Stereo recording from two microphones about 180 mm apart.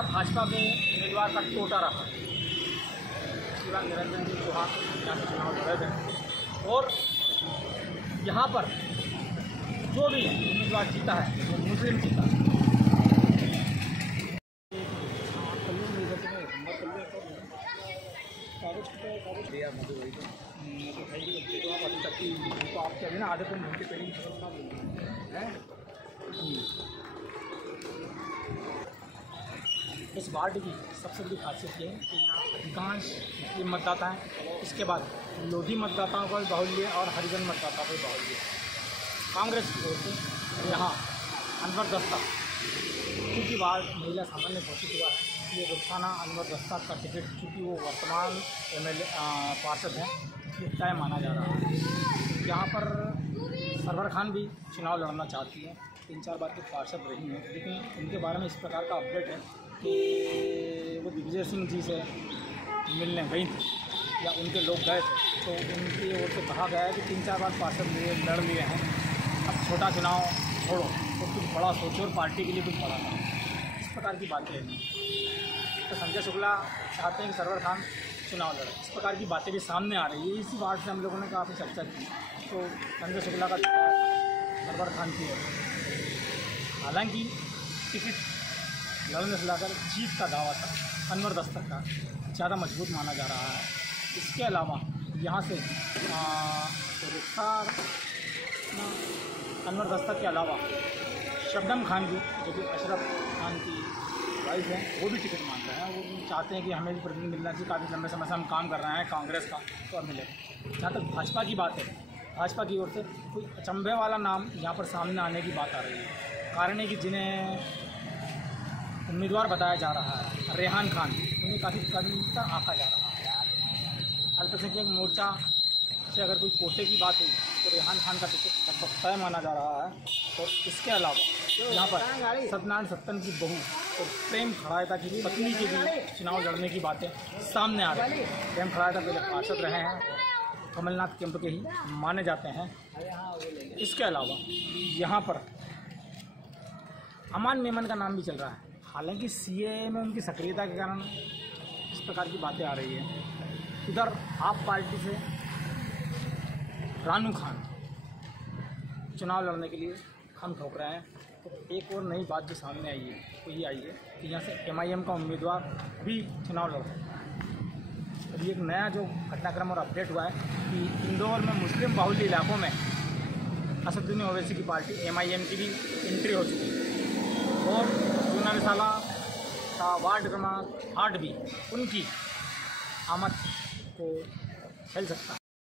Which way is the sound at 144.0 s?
Centre (ahead or behind).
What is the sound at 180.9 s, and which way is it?
Speech, centre (ahead or behind).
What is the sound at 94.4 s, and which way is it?
Speech, centre (ahead or behind).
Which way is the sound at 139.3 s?
5° right (ahead or behind).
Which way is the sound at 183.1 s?
Centre (ahead or behind).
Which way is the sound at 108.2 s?
Centre (ahead or behind).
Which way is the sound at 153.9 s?
5° right (ahead or behind).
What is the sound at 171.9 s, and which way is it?
Speech, 5° right (ahead or behind).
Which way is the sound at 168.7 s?
10° right (ahead or behind).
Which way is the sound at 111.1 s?
5° right (ahead or behind).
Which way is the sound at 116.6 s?
Centre (ahead or behind).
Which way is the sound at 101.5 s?
Centre (ahead or behind).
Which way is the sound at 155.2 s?
50° right (ahead or behind).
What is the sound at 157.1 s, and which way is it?
A man's voice, centre (ahead or behind).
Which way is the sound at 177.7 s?
5° right (ahead or behind).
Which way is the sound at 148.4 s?
10° right (ahead or behind).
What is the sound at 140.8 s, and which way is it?
A man's voice, centre (ahead or behind).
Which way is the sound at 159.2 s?
Centre (ahead or behind).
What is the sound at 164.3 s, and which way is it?
Speech, 5° right (ahead or behind).